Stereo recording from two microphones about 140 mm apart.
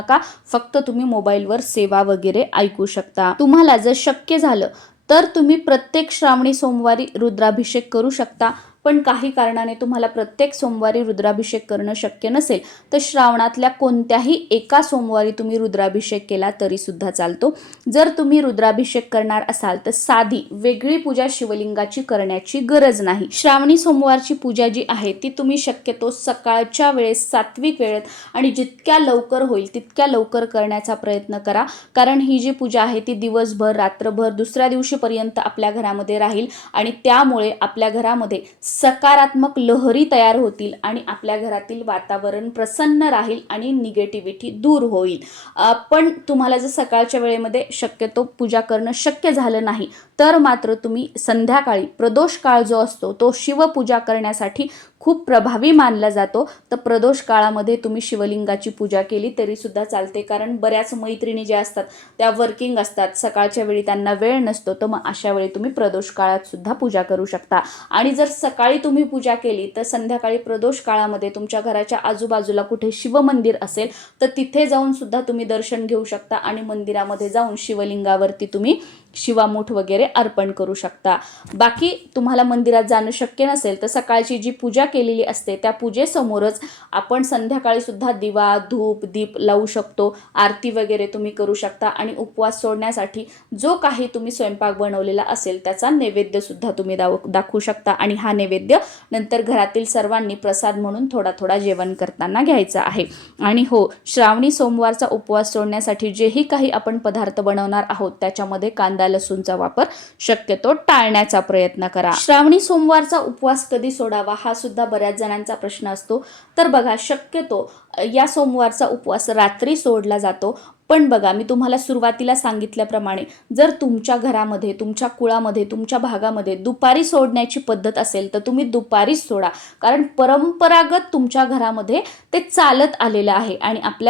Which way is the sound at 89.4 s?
45° left (ahead or behind).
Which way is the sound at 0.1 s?
35° left (ahead or behind).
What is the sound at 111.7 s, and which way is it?
A woman's voice, 40° left (ahead or behind).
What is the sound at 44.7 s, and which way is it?
A woman's voice, 45° left (ahead or behind).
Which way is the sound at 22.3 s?
30° left (ahead or behind).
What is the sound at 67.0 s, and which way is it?
A woman's voice, 30° left (ahead or behind).